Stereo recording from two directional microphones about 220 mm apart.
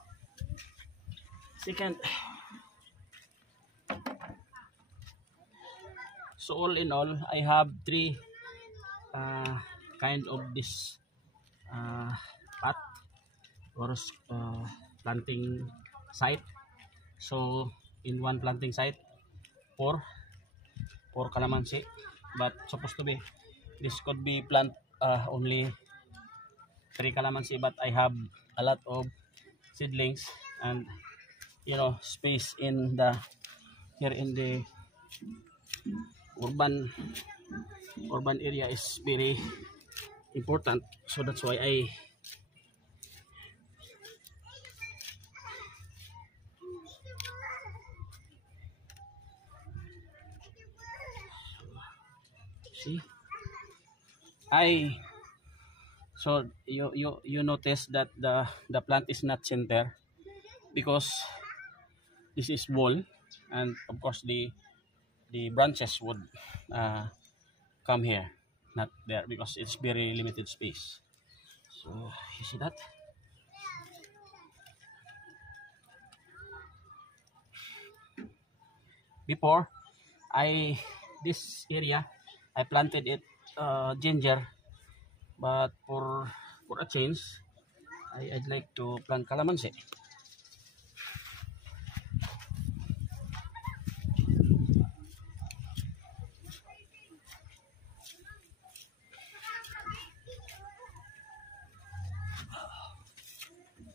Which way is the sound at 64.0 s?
25° left (ahead or behind).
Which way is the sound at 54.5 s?
30° left (ahead or behind).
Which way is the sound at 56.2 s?
20° left (ahead or behind).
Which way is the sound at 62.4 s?
25° left (ahead or behind).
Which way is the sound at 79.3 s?
20° left (ahead or behind).